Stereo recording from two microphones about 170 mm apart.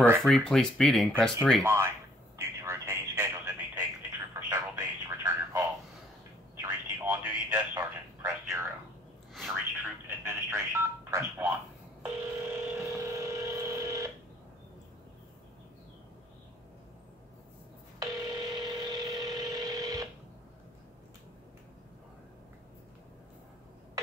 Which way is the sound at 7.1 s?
10° right (ahead or behind).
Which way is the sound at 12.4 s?
15° right (ahead or behind).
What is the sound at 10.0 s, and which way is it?
Telephone dialing, 15° right (ahead or behind).